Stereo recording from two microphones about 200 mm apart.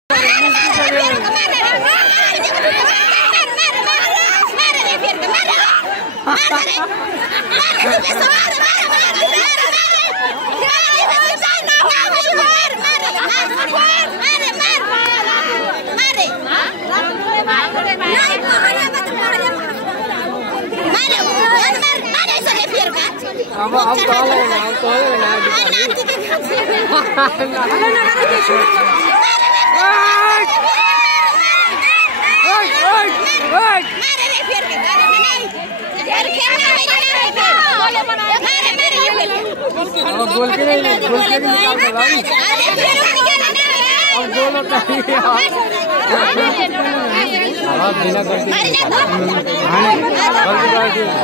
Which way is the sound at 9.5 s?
60° right (ahead or behind).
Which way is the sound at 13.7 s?
30° right (ahead or behind).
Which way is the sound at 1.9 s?
30° right (ahead or behind).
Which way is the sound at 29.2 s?
55° right (ahead or behind).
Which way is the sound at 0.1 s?
50° right (ahead or behind).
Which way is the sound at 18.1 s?
60° right (ahead or behind).